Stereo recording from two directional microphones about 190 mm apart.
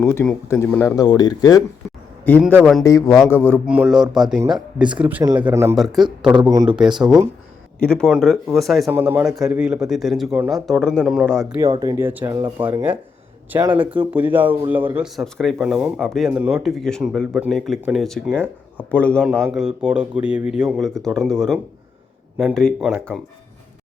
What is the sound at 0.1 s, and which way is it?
Speech, 10° left (ahead or behind).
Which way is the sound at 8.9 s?
10° right (ahead or behind).